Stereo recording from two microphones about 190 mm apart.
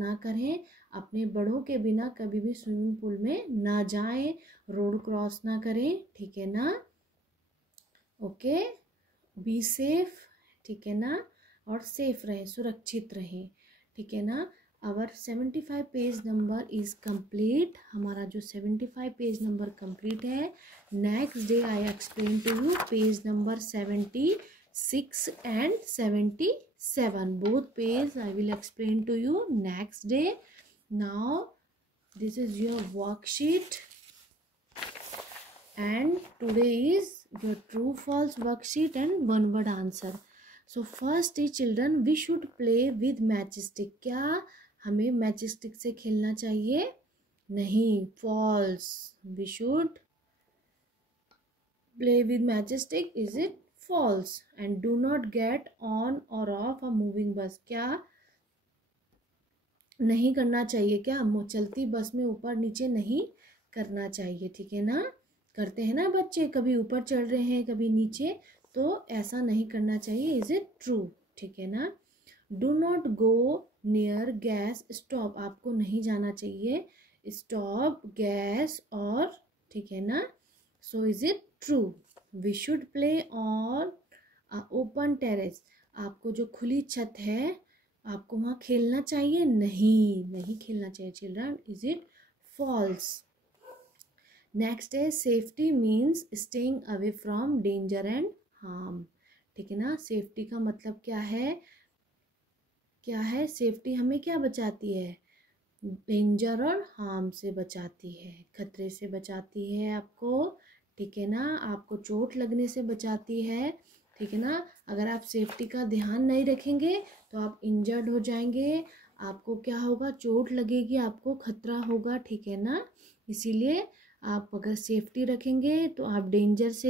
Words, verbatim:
ना करें, अपने बड़ों के बिना कभी भी स्विमिंग पूल में ना जाएं, रोड क्रॉस ना करें, ठीक है ना। ओके, बी सेफ, ठीक है ना, और सेफ रहें, सुरक्षित रहें, ठीक है ना। Our seventy five page number is complete. हमारा जो seventy five page number complete है। Next day I explain to you page number seventy six and seventy seven, both page I will explain to you next day. Now this is your worksheet and today is your true false worksheet and one word answer. So first is children, we should play with matchstick. क्या हमें matchstick से खेलना चाहिए? नहीं, false. We should play with matchstick. Is it false? And do not get on or off a moving bus. क्या नहीं करना चाहिए? क्या चलती बस में ऊपर नीचे नहीं करना चाहिए, ठीक है ना। करते हैं ना बच्चे, कभी ऊपर चढ़ रहे हैं कभी नीचे, तो ऐसा नहीं करना चाहिए। इज इट ट्रू, ठीक है ना। Do not go near gas stop, आपको नहीं जाना चाहिए स्टॉप गैस और, ठीक है ना। So is it true. We should play on open terrace, आपको जो खुली छत है आपको वहाँ खेलना चाहिए? नहीं, नहीं खेलना चाहिए children. Is it falls. Next है safety means staying away from danger and harm, ठीक है ना। सेफ्टी का मतलब क्या है? क्या है सेफ्टी? हमें क्या बचाती है? डेंजर और हार्म से बचाती है, खतरे से बचाती है आपको, ठीक है ना। आपको चोट लगने से बचाती है, ठीक है ना। अगर आप सेफ्टी का ध्यान नहीं रखेंगे तो आप इंजर्ड हो जाएंगे, आपको क्या होगा? चोट लगेगी, आपको खतरा होगा, ठीक है ना। इसीलिए आप अगर सेफ्टी रखेंगे तो आप डेंजर से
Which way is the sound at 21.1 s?
50° right (ahead or behind).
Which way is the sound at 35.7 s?
50° right (ahead or behind).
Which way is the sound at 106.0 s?
50° right (ahead or behind).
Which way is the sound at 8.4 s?
55° right (ahead or behind).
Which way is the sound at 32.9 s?
50° right (ahead or behind).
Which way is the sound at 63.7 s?
50° right (ahead or behind).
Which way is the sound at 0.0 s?
50° right (ahead or behind).